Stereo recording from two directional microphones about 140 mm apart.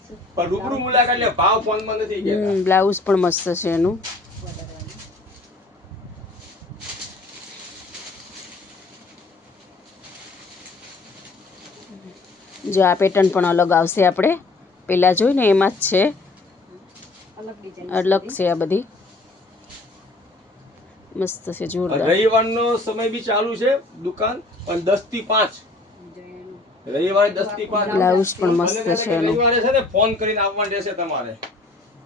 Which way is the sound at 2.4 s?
15° left (ahead or behind).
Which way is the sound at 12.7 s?
20° left (ahead or behind).